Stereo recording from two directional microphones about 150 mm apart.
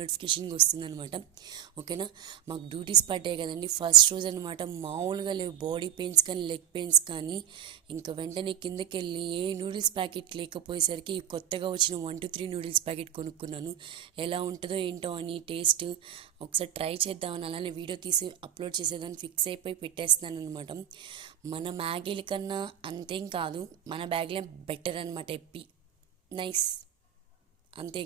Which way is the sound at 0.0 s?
35° right (ahead or behind).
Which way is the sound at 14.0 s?
35° right (ahead or behind).